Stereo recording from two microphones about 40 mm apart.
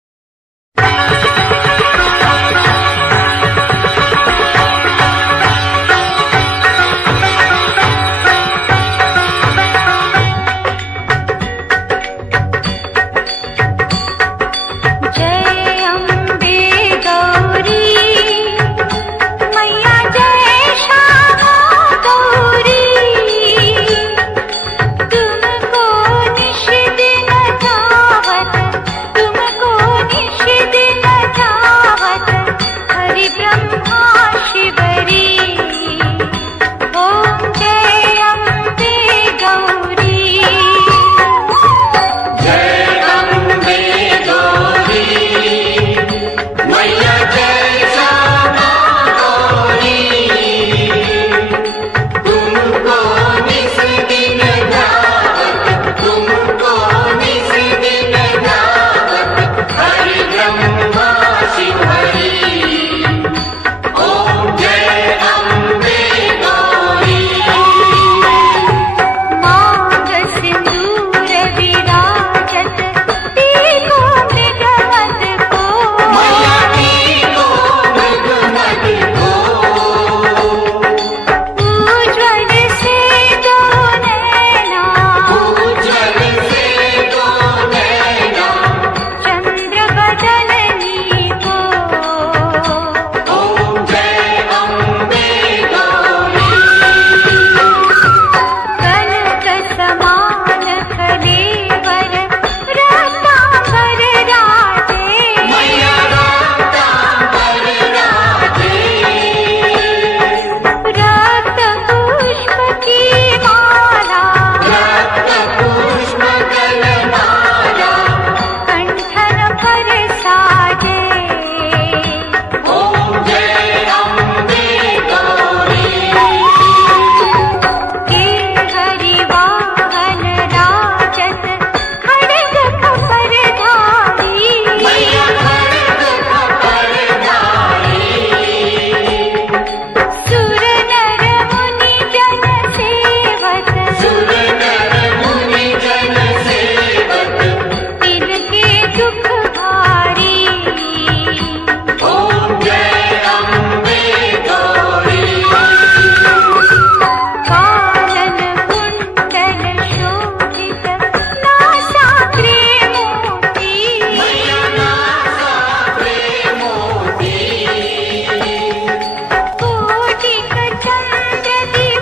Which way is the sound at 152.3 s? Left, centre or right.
Centre.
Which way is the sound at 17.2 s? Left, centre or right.
Centre.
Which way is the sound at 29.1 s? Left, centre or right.
Left.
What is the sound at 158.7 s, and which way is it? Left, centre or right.
Music, left.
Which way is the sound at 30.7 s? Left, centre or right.
Left.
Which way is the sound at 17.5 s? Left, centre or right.
Left.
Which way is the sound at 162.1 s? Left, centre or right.
Left.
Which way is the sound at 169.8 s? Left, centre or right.
Left.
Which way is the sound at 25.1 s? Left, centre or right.
Left.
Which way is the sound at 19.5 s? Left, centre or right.
Left.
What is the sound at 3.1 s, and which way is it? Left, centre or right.
Music, left.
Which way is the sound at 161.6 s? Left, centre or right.
Left.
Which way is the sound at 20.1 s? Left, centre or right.
Left.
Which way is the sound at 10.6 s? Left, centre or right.
Left.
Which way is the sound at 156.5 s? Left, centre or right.
Left.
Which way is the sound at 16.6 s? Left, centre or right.
Left.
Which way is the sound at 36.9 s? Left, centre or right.
Left.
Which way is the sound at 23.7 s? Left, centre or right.
Left.